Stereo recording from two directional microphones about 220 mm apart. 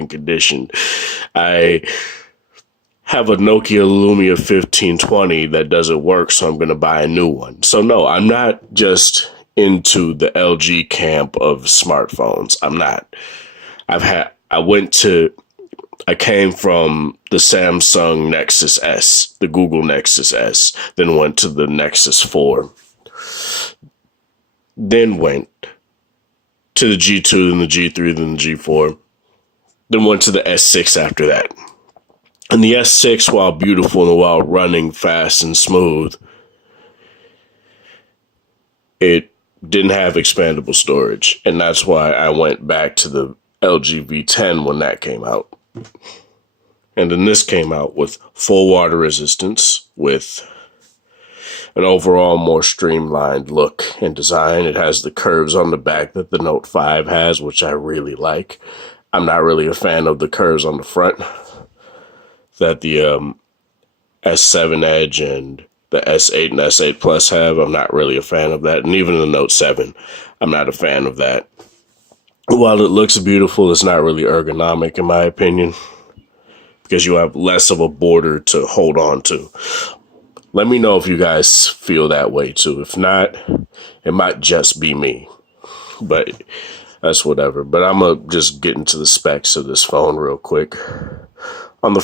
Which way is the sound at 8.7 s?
20° left (ahead or behind).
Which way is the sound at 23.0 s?
15° left (ahead or behind).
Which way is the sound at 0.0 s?
35° left (ahead or behind).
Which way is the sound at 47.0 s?
35° left (ahead or behind).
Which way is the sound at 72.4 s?
30° left (ahead or behind).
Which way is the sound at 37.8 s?
30° left (ahead or behind).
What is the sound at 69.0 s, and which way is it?
Speech, 30° left (ahead or behind).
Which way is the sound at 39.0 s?
30° left (ahead or behind).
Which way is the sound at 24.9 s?
40° left (ahead or behind).